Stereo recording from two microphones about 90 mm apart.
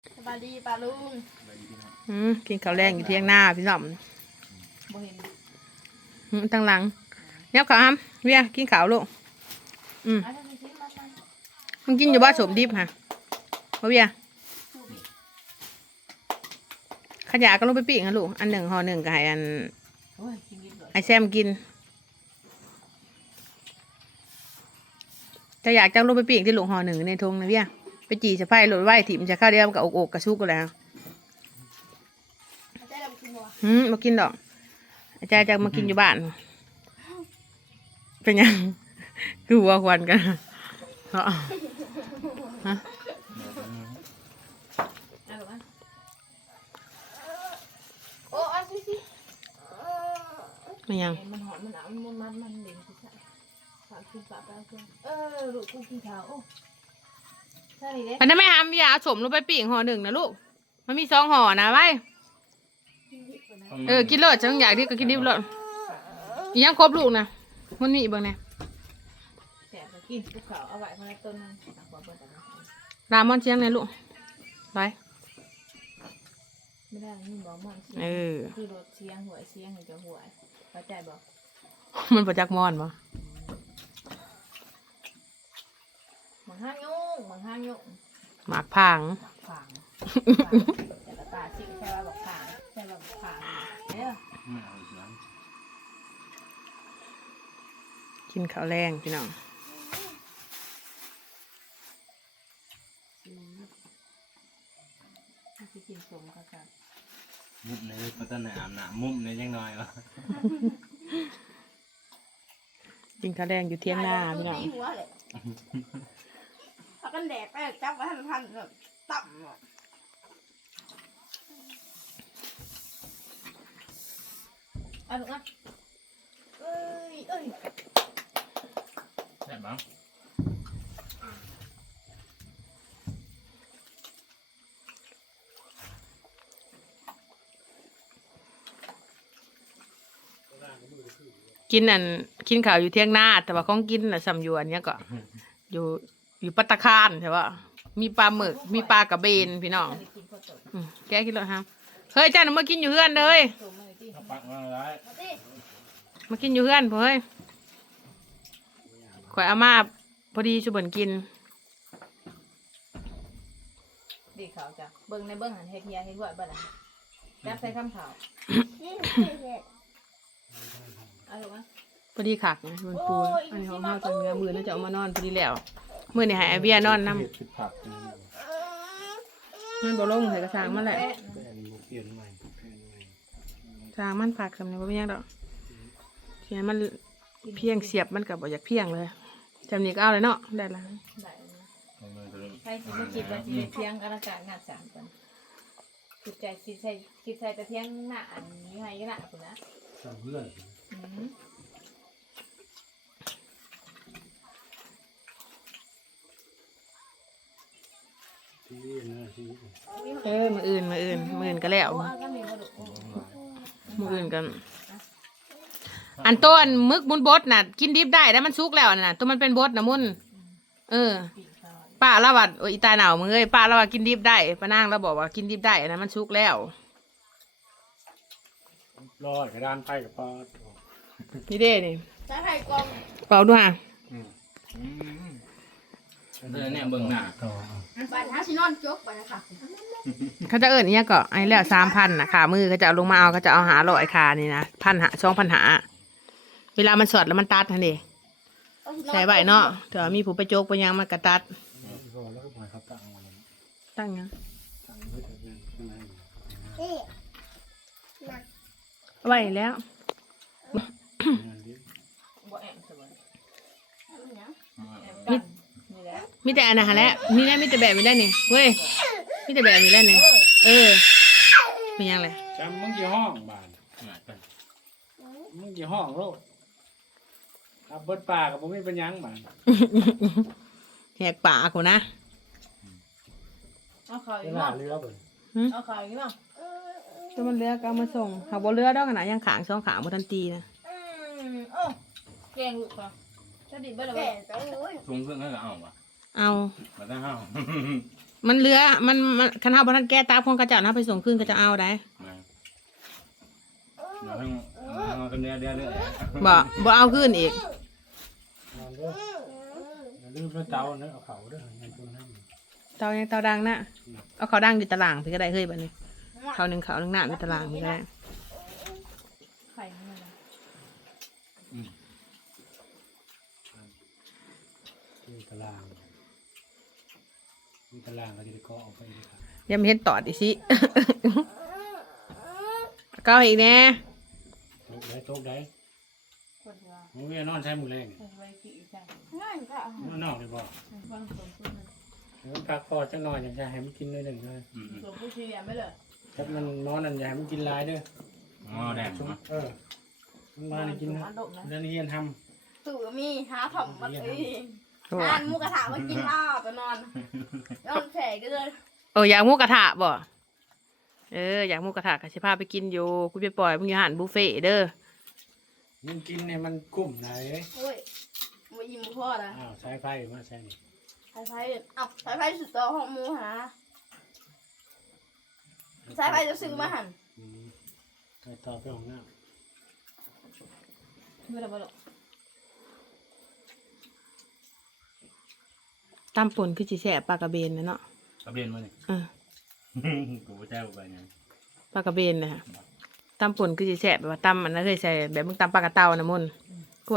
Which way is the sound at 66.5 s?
50° right (ahead or behind).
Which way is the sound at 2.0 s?
15° right (ahead or behind).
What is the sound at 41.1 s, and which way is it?
A woman's voice, 35° right (ahead or behind).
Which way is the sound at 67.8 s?
45° right (ahead or behind).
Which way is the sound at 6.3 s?
35° right (ahead or behind).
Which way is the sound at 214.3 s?
25° right (ahead or behind).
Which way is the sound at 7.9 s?
15° right (ahead or behind).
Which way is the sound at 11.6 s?
30° right (ahead or behind).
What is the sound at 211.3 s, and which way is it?
Speech, 5° right (ahead or behind).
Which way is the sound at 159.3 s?
40° right (ahead or behind).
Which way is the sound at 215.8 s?
40° right (ahead or behind).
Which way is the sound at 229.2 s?
50° left (ahead or behind).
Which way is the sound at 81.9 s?
45° right (ahead or behind).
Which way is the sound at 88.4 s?
30° right (ahead or behind).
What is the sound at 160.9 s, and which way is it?
Speech, 30° right (ahead or behind).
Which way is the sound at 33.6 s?
30° right (ahead or behind).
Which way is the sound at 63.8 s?
40° right (ahead or behind).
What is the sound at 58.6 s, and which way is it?
A woman's voice, 15° left (ahead or behind).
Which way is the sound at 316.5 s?
25° left (ahead or behind).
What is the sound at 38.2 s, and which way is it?
Speech, 20° right (ahead or behind).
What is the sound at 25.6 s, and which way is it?
Speech, 30° right (ahead or behind).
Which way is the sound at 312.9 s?
10° left (ahead or behind).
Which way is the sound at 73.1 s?
55° right (ahead or behind).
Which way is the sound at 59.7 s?
25° left (ahead or behind).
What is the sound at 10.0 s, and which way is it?
Speech, 20° right (ahead or behind).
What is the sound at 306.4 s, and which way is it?
Speech, 40° left (ahead or behind).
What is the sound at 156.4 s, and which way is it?
Speech, 20° right (ahead or behind).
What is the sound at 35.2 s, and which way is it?
Speech, 20° right (ahead or behind).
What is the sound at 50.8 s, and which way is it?
A woman's voice, 90° right.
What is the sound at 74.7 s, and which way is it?
Speech, 30° right (ahead or behind).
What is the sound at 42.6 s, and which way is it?
A woman's voice, 30° right (ahead or behind).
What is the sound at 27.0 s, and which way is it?
A woman's voice, 45° right (ahead or behind).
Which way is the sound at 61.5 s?
25° right (ahead or behind).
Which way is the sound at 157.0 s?
25° right (ahead or behind).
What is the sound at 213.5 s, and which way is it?
Snake, 40° right (ahead or behind).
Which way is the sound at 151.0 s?
35° right (ahead or behind).